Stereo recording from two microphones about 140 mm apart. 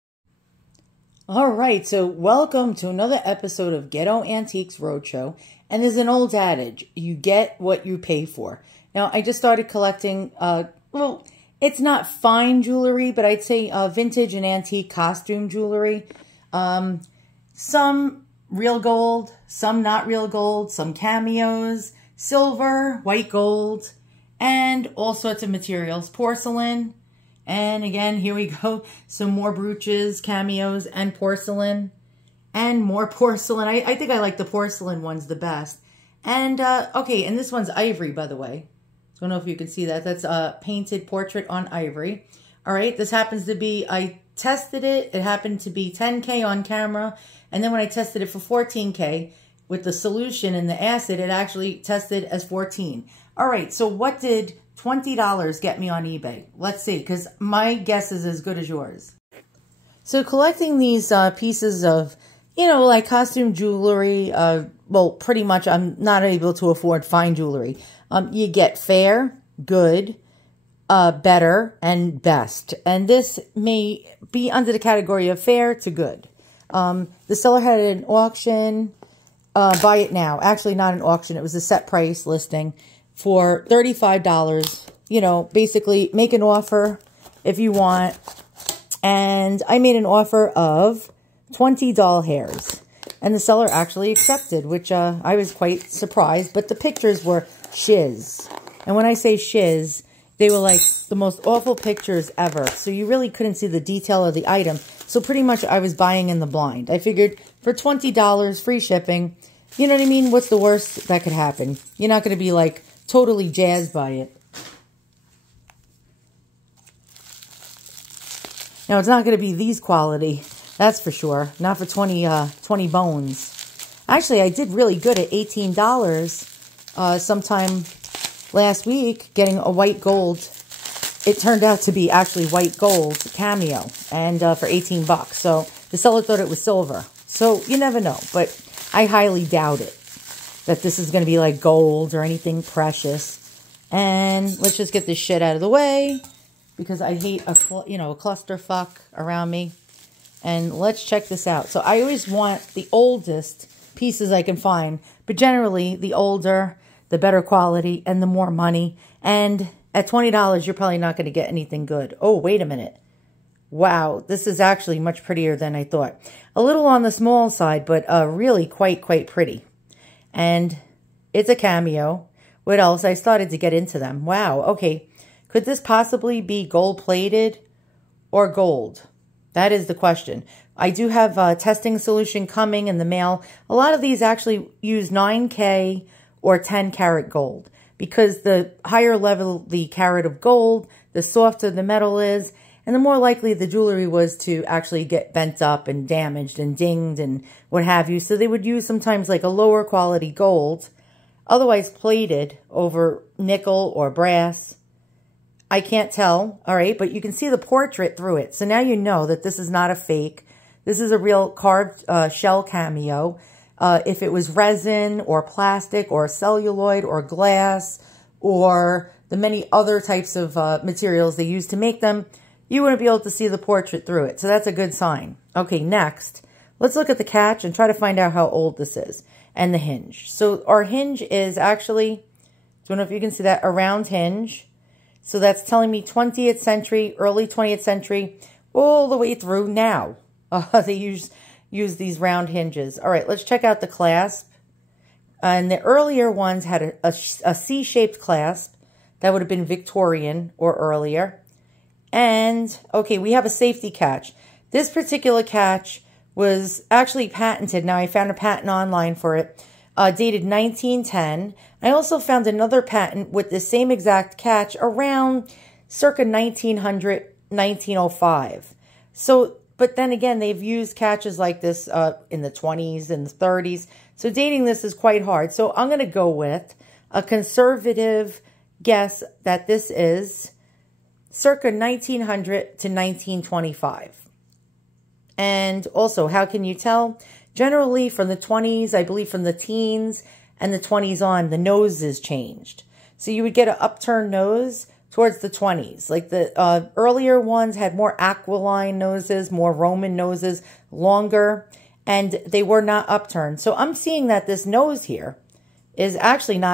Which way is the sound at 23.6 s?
15° left (ahead or behind).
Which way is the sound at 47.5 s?
15° left (ahead or behind).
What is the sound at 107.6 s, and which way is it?
Speech, 40° left (ahead or behind).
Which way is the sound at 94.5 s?
20° left (ahead or behind).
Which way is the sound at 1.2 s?
25° left (ahead or behind).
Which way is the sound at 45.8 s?
20° left (ahead or behind).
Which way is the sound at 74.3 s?
10° left (ahead or behind).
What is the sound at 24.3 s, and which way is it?
A woman's voice, 10° left (ahead or behind).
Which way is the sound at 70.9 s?
25° left (ahead or behind).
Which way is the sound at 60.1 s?
25° left (ahead or behind).